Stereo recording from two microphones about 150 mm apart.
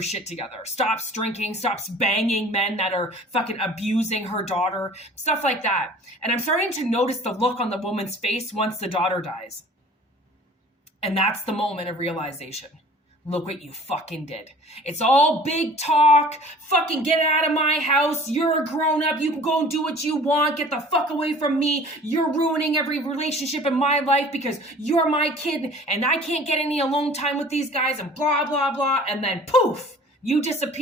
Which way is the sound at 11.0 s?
40° left (ahead or behind).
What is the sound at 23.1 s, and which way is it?
A woman's voice, 45° left (ahead or behind).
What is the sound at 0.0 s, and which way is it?
Speech, 45° left (ahead or behind).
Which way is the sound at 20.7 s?
40° left (ahead or behind).